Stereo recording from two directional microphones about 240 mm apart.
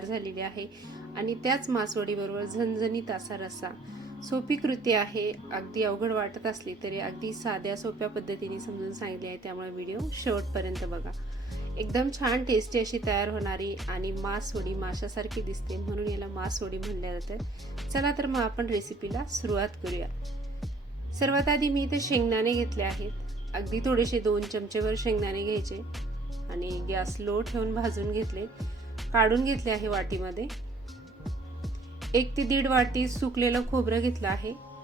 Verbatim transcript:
झालेली आहे आणि त्याच मासवडीबरोबर झणझणीत असा रस्सा. सोपी कृती आहे, अगदी अवघड वाटत असली तरी अगदी साध्या सोप्या पद्धतीने समजून सांगितली आहे, त्यामुळे व्हिडिओ शेवटपर्यंत बघा. एकदम छान टेस्टी अशी तयार होणारी आणि मासवडी माशासारखी दिसते म्हणून याला मासवडी म्हणल्या जाते. चला तर मग आपण रेसिपीला सुरुवात करूया. सर्वात आधी मी इथे शेंगदाणे घेतले आहेत. अगदी थोडेसे दोन चमचेवर शेंगदाणे घ्यायचे आणि गॅस लो ठेवून भाजून घेतले. काढून घेतले आहे वाटीमध्ये. एक ते दीड वाटी सुकलेलं खोबरं घेतलं आहे.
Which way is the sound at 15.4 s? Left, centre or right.
Centre.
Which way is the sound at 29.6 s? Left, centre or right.
Centre.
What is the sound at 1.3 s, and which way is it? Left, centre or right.
A woman's voice, centre.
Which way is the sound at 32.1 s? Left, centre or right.
Centre.